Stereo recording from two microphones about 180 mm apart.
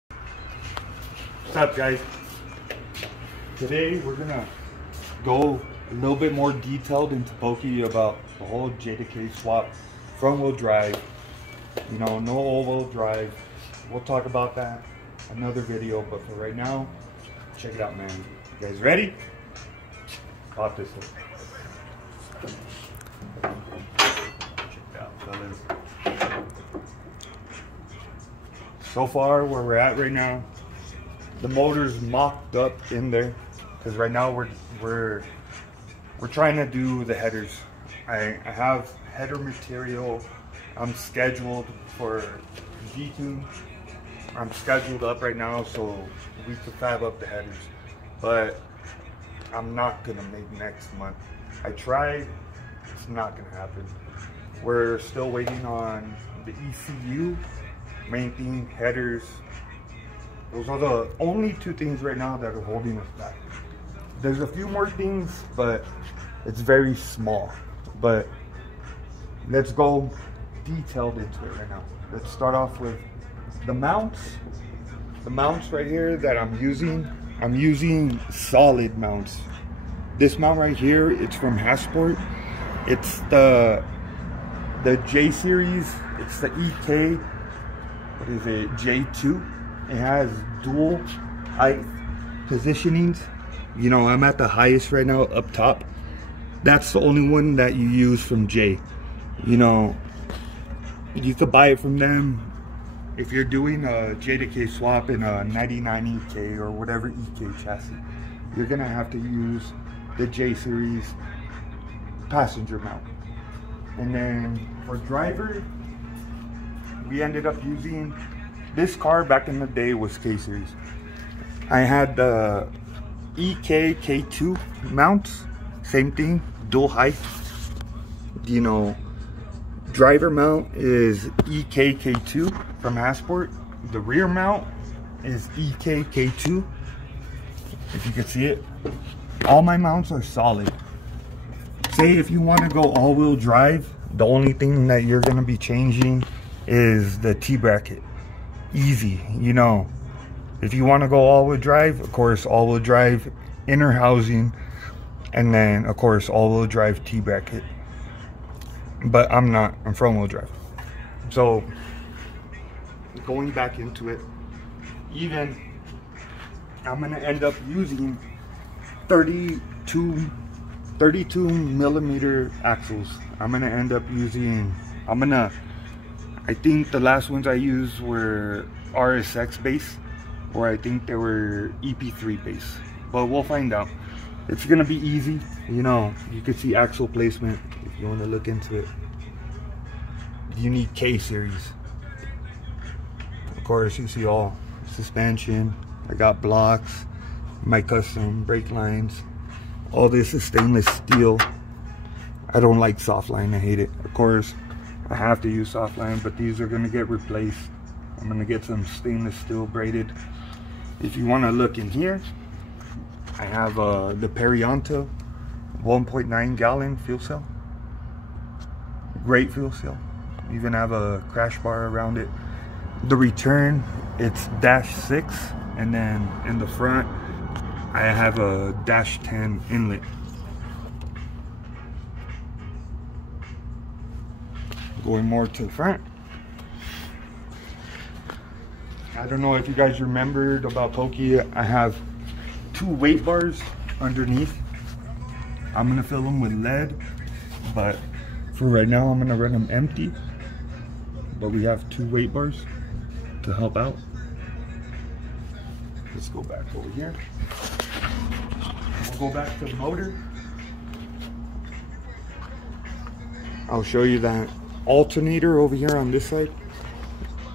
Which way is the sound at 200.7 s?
50° left (ahead or behind).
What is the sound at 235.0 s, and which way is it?
Speech, 65° left (ahead or behind).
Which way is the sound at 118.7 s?
15° left (ahead or behind).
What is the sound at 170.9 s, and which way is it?
Speech, 25° left (ahead or behind).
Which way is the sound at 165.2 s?
Centre (ahead or behind).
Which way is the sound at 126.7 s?
15° left (ahead or behind).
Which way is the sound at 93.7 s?
60° right (ahead or behind).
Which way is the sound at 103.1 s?
75° right (ahead or behind).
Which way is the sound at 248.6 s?
40° right (ahead or behind).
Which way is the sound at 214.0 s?
45° left (ahead or behind).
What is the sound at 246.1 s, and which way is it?
Speech, 50° right (ahead or behind).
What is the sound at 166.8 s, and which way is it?
Speech, 10° left (ahead or behind).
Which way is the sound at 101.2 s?
50° right (ahead or behind).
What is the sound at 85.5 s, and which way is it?
A man's voice, 20° right (ahead or behind).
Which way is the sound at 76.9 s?
55° right (ahead or behind).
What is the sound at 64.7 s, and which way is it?
Speech, 20° right (ahead or behind).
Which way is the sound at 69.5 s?
25° right (ahead or behind).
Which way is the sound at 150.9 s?
10° left (ahead or behind).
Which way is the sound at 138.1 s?
25° left (ahead or behind).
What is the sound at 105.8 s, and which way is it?
Speech, 25° right (ahead or behind).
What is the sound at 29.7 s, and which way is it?
Speech, 45° left (ahead or behind).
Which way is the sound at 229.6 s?
5° left (ahead or behind).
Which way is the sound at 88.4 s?
20° right (ahead or behind).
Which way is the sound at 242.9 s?
25° right (ahead or behind).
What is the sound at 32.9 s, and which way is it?
Speech, 40° left (ahead or behind).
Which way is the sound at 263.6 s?
20° left (ahead or behind).